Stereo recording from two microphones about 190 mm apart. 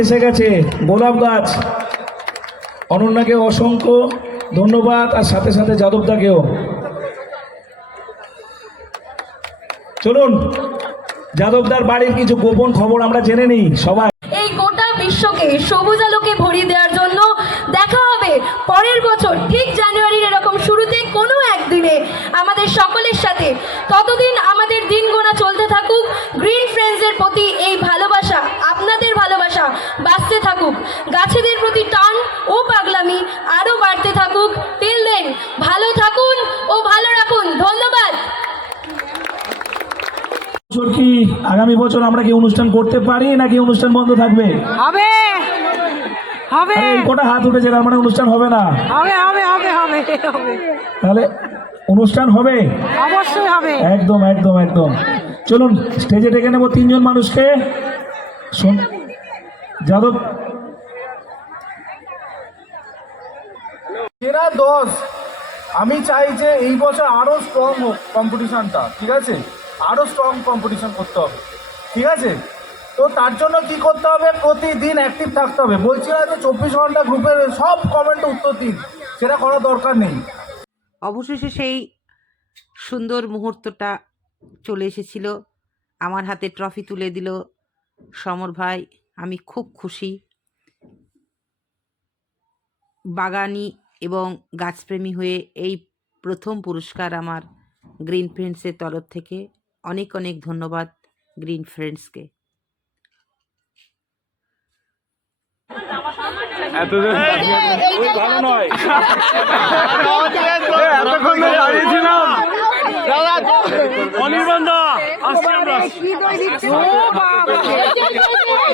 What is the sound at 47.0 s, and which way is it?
A man's voice, 15° left (ahead or behind).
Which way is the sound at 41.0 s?
20° left (ahead or behind).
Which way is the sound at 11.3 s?
15° left (ahead or behind).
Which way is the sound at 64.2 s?
20° left (ahead or behind).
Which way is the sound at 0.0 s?
15° left (ahead or behind).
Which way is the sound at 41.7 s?
15° left (ahead or behind).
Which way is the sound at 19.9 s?
20° left (ahead or behind).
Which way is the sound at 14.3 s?
20° left (ahead or behind).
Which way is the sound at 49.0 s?
10° right (ahead or behind).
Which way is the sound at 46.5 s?
10° right (ahead or behind).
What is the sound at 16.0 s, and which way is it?
Speech, 20° left (ahead or behind).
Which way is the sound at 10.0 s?
15° left (ahead or behind).